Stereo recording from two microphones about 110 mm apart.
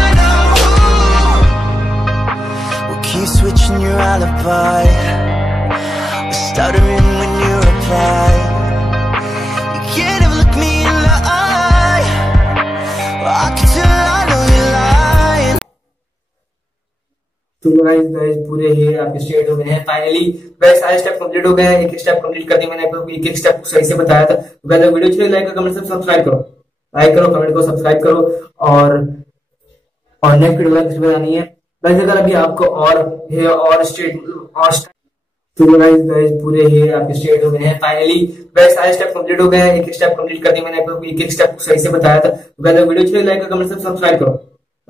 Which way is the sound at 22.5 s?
Centre (ahead or behind).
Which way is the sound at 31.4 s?
20° right (ahead or behind).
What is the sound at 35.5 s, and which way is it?
Speech, 10° left (ahead or behind).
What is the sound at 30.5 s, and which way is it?
Speech, 15° left (ahead or behind).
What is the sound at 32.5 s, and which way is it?
A man's voice, 25° left (ahead or behind).